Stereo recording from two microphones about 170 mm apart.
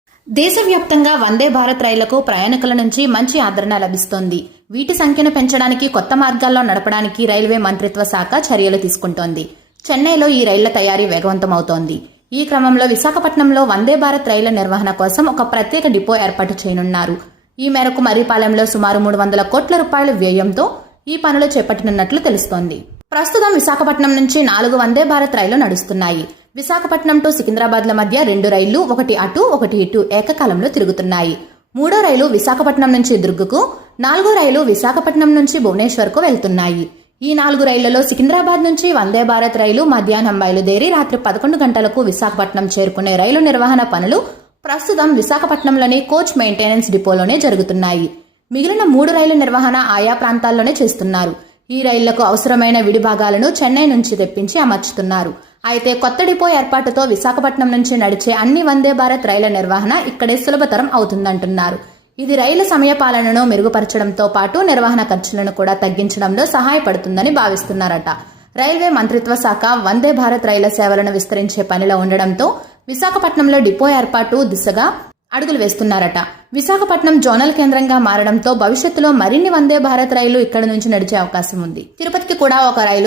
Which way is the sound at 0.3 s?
45° right (ahead or behind).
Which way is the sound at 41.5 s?
30° right (ahead or behind).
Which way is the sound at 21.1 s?
25° right (ahead or behind).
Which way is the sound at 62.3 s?
25° right (ahead or behind).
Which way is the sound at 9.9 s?
25° right (ahead or behind).